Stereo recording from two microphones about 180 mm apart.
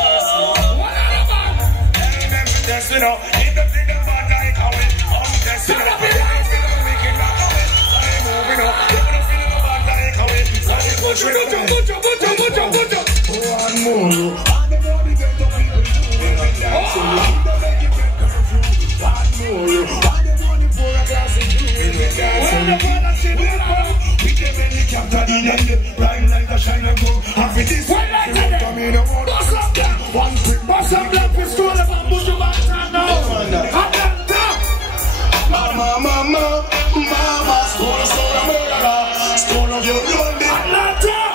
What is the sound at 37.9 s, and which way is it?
Music, 25° left (ahead or behind).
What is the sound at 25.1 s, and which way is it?
Music, 60° left (ahead or behind).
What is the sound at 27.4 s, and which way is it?
Music, 65° left (ahead or behind).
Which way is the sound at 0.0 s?
60° left (ahead or behind).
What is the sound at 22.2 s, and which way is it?
Music, 70° left (ahead or behind).